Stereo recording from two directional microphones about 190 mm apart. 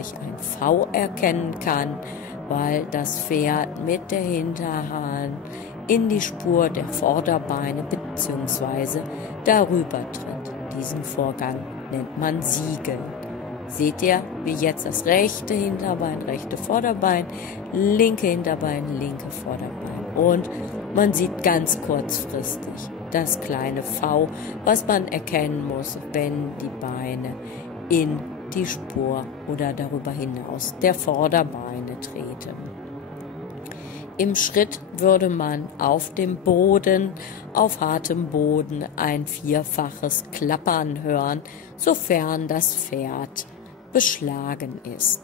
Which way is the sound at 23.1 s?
45° left (ahead or behind).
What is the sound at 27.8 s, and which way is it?
A woman's voice, 45° left (ahead or behind).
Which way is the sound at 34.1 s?
45° left (ahead or behind).